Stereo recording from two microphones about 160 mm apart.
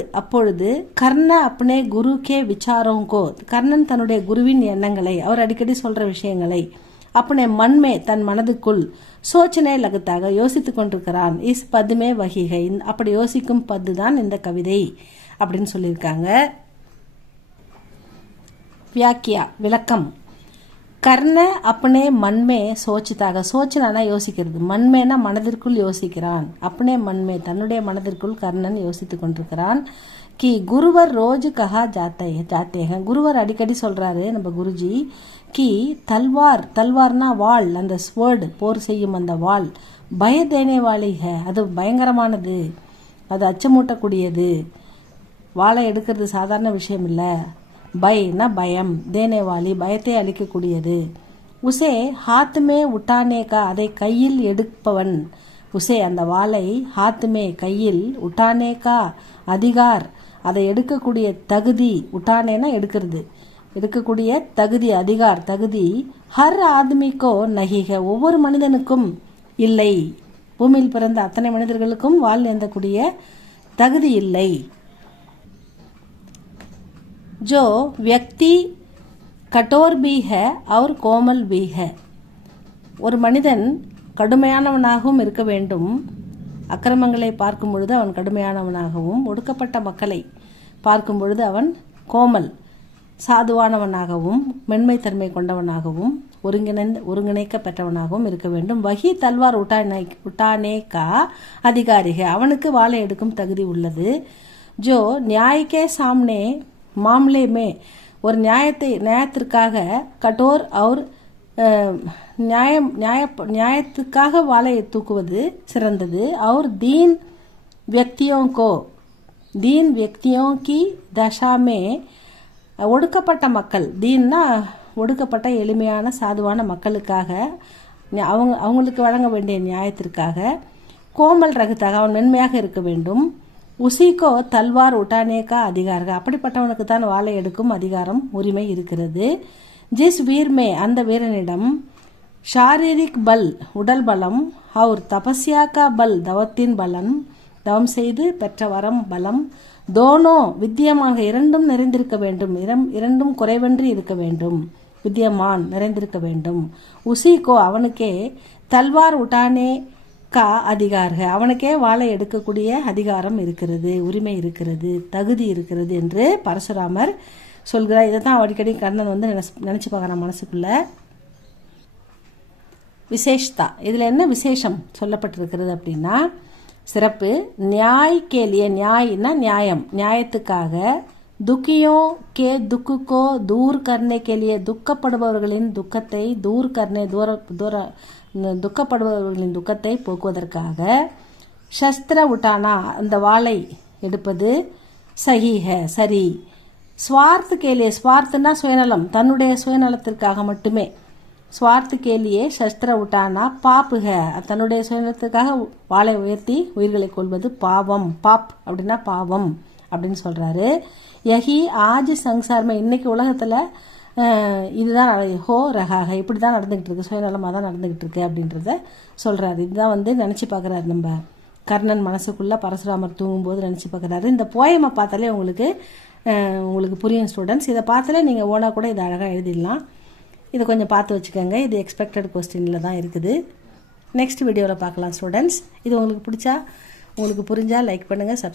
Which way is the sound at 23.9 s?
30° left (ahead or behind).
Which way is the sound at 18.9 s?
35° left (ahead or behind).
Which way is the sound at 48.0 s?
35° left (ahead or behind).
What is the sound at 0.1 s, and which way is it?
A woman's voice, 40° left (ahead or behind).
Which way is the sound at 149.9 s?
25° left (ahead or behind).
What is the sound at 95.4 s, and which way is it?
Speech, 35° left (ahead or behind).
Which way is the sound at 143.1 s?
35° left (ahead or behind).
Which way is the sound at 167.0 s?
45° left (ahead or behind).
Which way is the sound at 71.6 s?
35° left (ahead or behind).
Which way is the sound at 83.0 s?
35° left (ahead or behind).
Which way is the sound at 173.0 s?
35° left (ahead or behind).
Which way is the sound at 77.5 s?
30° left (ahead or behind).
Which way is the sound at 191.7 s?
30° left (ahead or behind).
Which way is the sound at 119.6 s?
30° left (ahead or behind).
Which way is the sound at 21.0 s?
40° left (ahead or behind).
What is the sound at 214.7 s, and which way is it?
A woman's voice, 30° left (ahead or behind).